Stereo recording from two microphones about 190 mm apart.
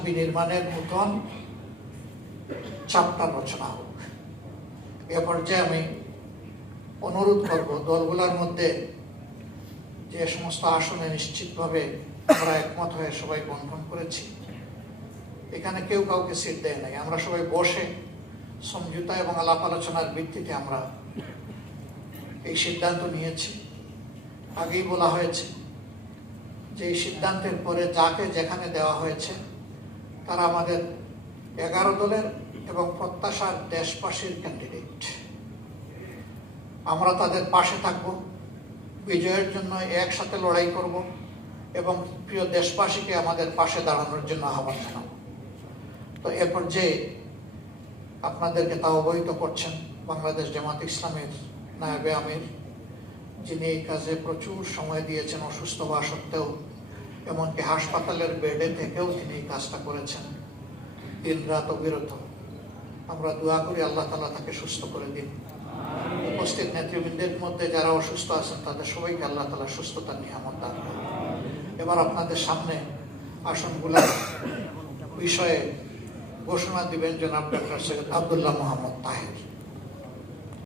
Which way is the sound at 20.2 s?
20° right (ahead or behind).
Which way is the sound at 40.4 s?
20° right (ahead or behind).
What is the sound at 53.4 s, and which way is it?
A man's voice, 20° right (ahead or behind).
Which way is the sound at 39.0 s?
20° right (ahead or behind).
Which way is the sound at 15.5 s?
20° right (ahead or behind).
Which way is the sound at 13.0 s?
20° right (ahead or behind).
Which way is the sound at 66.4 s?
20° right (ahead or behind).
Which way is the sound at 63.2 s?
20° right (ahead or behind).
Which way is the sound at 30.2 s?
20° right (ahead or behind).